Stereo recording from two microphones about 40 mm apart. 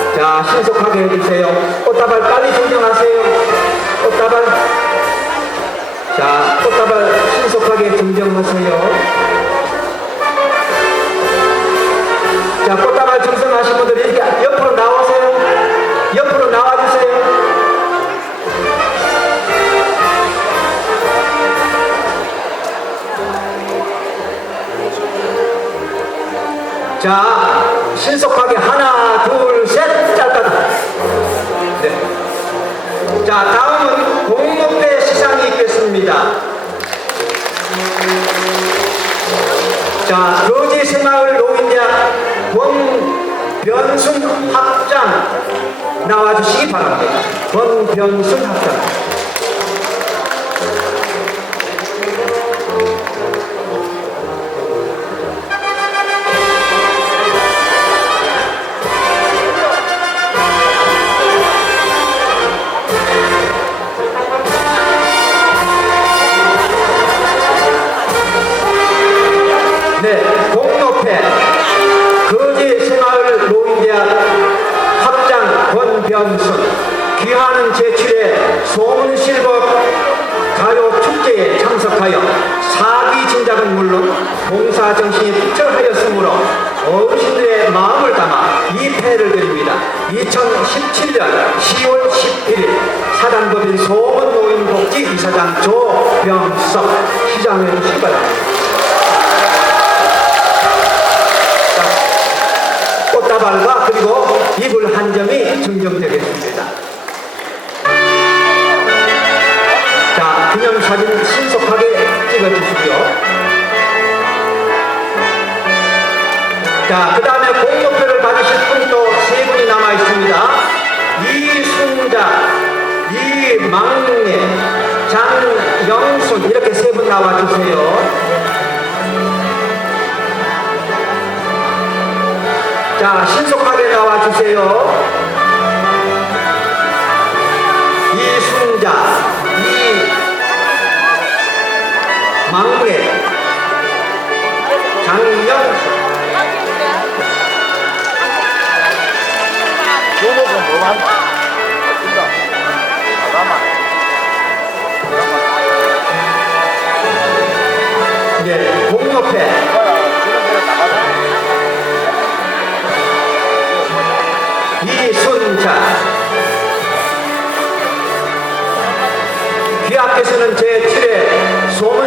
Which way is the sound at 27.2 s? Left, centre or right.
Centre.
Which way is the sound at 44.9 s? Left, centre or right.
Centre.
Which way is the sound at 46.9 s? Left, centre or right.
Centre.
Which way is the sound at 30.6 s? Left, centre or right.
Left.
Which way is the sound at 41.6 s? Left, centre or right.
Centre.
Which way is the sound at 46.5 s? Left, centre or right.
Centre.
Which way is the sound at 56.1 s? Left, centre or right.
Centre.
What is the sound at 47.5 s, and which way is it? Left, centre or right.
A man's voice, centre.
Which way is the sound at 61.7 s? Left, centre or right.
Centre.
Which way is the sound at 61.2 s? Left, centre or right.
Centre.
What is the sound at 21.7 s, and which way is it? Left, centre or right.
Music, centre.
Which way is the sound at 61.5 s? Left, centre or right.
Right.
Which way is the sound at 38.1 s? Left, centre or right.
Centre.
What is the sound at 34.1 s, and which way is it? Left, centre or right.
Music, centre.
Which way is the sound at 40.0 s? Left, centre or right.
Centre.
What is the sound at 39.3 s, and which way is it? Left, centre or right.
Music, centre.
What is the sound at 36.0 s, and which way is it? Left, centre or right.
A man's voice, centre.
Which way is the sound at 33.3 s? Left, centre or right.
Centre.